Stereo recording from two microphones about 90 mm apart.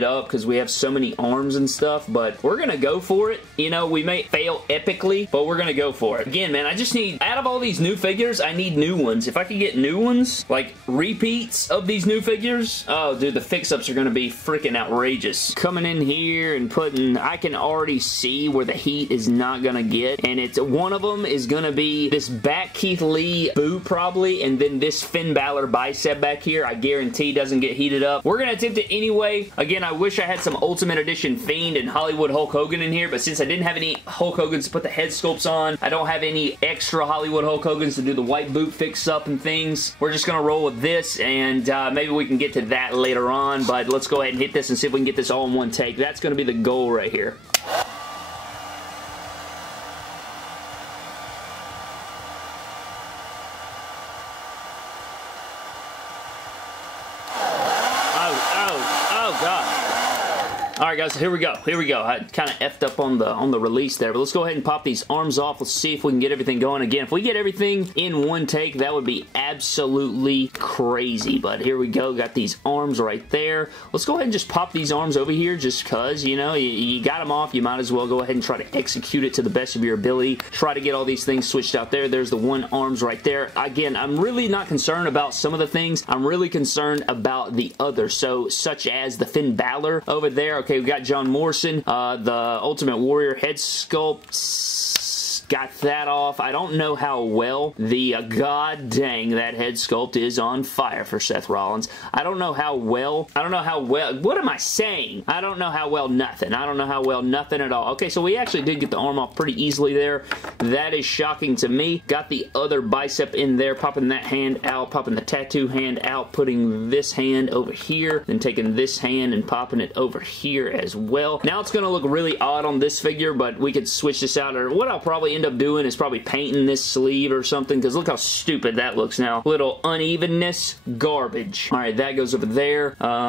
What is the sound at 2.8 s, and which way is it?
Speech, 35° left (ahead or behind).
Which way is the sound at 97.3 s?
55° left (ahead or behind).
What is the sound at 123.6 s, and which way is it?
Speech, 45° left (ahead or behind).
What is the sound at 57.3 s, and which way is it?
Vehicle, 15° right (ahead or behind).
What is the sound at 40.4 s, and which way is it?
A man's voice, 5° right (ahead or behind).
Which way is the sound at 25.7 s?
40° left (ahead or behind).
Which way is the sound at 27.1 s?
10° left (ahead or behind).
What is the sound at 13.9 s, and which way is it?
Speech, 20° left (ahead or behind).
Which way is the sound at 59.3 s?
10° right (ahead or behind).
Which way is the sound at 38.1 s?
50° right (ahead or behind).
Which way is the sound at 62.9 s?
40° left (ahead or behind).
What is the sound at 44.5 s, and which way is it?
Speech, 15° left (ahead or behind).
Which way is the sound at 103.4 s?
35° left (ahead or behind).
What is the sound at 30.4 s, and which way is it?
Speech, 15° left (ahead or behind).